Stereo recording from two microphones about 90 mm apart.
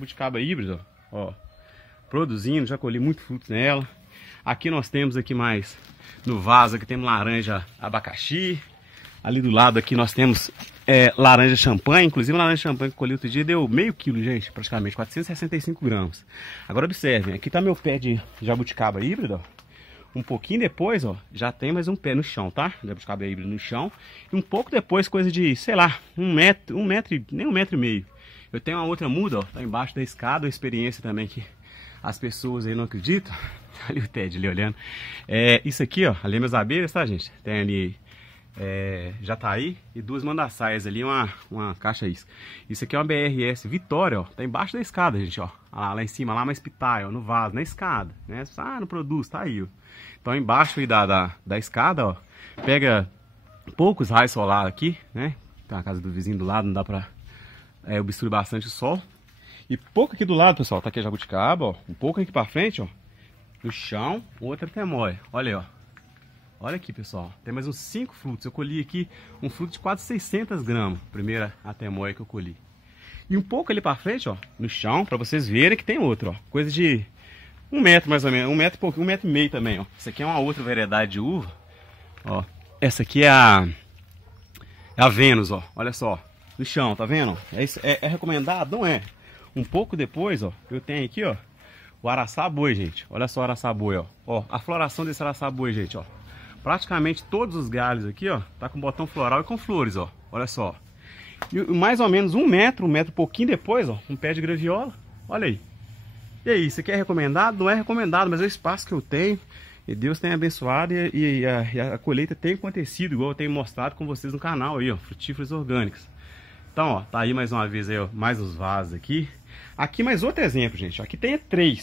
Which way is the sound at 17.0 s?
5° right (ahead or behind).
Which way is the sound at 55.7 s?
40° right (ahead or behind).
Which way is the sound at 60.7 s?
20° right (ahead or behind).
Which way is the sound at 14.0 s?
15° right (ahead or behind).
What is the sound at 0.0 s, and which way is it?
Speech, centre (ahead or behind).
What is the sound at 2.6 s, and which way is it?
Speech, 30° left (ahead or behind).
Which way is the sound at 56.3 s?
35° right (ahead or behind).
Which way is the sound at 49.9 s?
25° right (ahead or behind).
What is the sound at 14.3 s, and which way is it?
Speech, 25° right (ahead or behind).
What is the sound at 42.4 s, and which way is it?
Speech, 5° right (ahead or behind).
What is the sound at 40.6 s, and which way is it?
Speech, 15° right (ahead or behind).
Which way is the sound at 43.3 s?
15° left (ahead or behind).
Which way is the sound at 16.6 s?
20° right (ahead or behind).